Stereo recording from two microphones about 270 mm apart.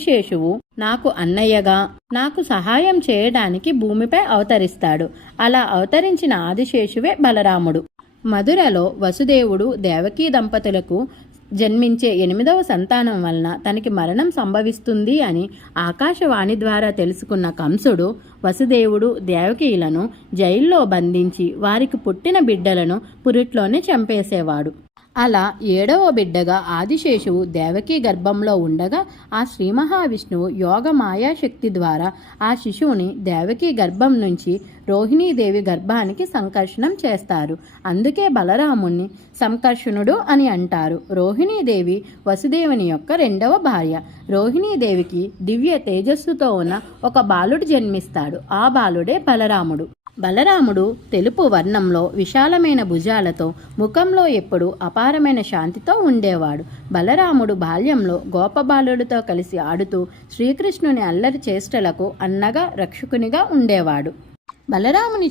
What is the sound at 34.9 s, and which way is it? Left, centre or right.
A woman's voice, left.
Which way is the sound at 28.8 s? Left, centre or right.
Left.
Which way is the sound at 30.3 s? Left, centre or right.
Left.